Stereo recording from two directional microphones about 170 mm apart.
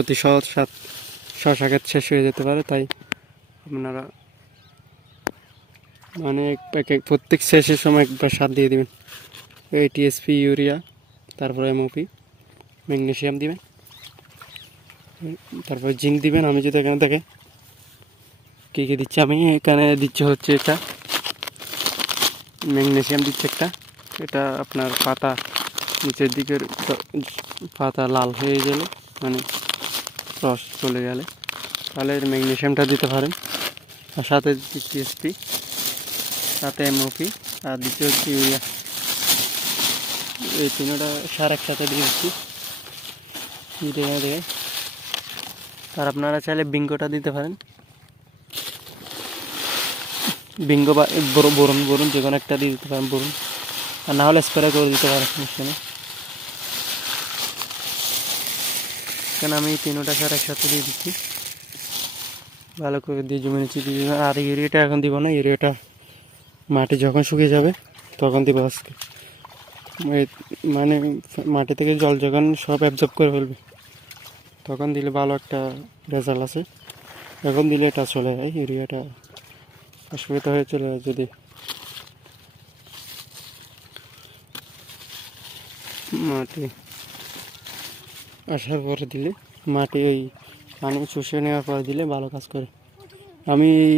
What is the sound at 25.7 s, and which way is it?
Crumpling, 30° right (ahead or behind).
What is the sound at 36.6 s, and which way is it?
Speech, 10° right (ahead or behind).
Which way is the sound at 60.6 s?
45° right (ahead or behind).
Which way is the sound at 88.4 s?
60° right (ahead or behind).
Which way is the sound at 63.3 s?
25° right (ahead or behind).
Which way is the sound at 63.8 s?
10° right (ahead or behind).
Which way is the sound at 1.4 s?
60° right (ahead or behind).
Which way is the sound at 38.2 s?
20° right (ahead or behind).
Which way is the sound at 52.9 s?
10° right (ahead or behind).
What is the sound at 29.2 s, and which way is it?
Speech, 35° right (ahead or behind).